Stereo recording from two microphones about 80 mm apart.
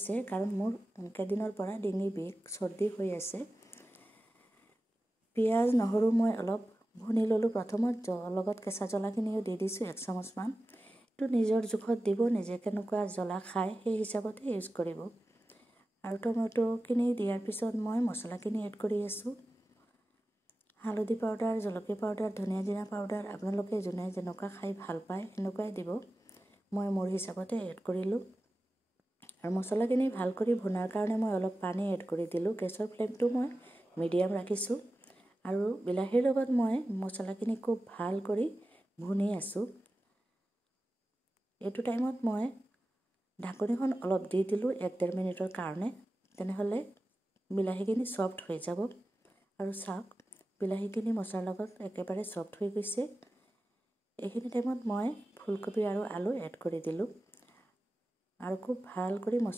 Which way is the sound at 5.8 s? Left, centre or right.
Left.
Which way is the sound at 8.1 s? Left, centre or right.
Left.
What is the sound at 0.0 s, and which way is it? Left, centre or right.
A woman's voice, left.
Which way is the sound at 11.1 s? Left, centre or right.
Centre.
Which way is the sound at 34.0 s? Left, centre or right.
Centre.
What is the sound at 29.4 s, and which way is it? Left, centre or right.
A woman's voice, left.